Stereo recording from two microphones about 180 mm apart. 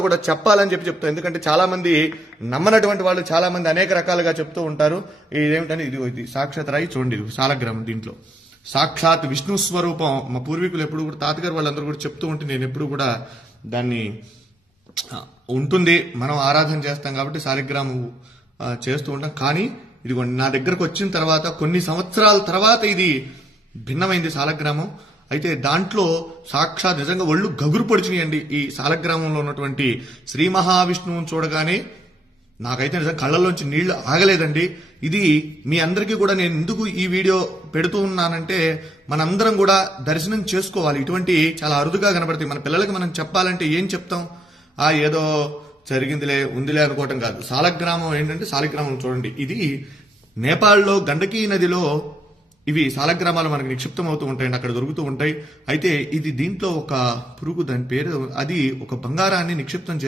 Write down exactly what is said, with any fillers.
కూడా చెప్పాలని చెప్పి చెప్తాం. ఎందుకంటే చాలా మంది నమ్మనటువంటి వాళ్ళు చాలా మంది అనేక రకాలుగా చెప్తూ ఉంటారు. ఇదేమిటని ఇది ఇది సాక్షాత్ రాయి చూడండి, సాలగ్రామం. దీంట్లో సాక్షాత్ విష్ణు స్వరూపం. మా పూర్వీకులు ఎప్పుడు కూడా తాతగారు వాళ్ళందరూ కూడా చెప్తూ ఉంటే నేను ఎప్పుడు కూడా దాన్ని ఉంటుంది, మనం ఆరాధన చేస్తాం కాబట్టి సాలగ్రామం చేస్తూ ఉంటాం. కానీ ఇదిగోండి నా దగ్గరకు వచ్చిన తర్వాత కొన్ని సంవత్సరాల తర్వాత ఇది భిన్నమైంది సాలగ్రామం. అయితే దాంట్లో సాక్షాత్ నిజంగా ఒళ్ళు గగురు పొడిచినాయండి. ఈ సాలగ్రామంలో ఉన్నటువంటి శ్రీ మహావిష్ణువుని చూడగానే నాకైతే నిజంగా కళ్ళల్లోంచి నీళ్లు ఆగలేదండి. ఇది మీ అందరికీ కూడా నేను ఎందుకు ఈ వీడియో పెడుతూ ఉన్నానంటే మనందరం కూడా దర్శనం చేసుకోవాలి. ఇటువంటి చాలా అరుదుగా కనబడతాయి. మన పిల్లలకి మనం చెప్పాలంటే ఏం చెప్తాం? ఆ ఏదో జరిగిందిలే ఉందిలే అనుకోవటం కాదు. సాలగ్రామం ఏంటంటే సాలగ్రామం చూడండి, ఇది నేపాల్లో గండకీ నదిలో ఇవి సాలగ్రామాలు మనకు నిక్షిప్తం అవుతూ ఉంటాయండి, అక్కడ దొరుకుతూ ఉంటాయి. అయితే ఇది దీంట్లో ఒక పురుగు, దాని పేరు, అది ఒక బంగారాన్ని నిక్షిప్తం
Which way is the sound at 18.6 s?
Centre (ahead or behind).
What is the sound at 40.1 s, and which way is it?
Speech, centre (ahead or behind).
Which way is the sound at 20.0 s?
Centre (ahead or behind).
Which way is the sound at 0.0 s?
5° right (ahead or behind).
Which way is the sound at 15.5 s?
Centre (ahead or behind).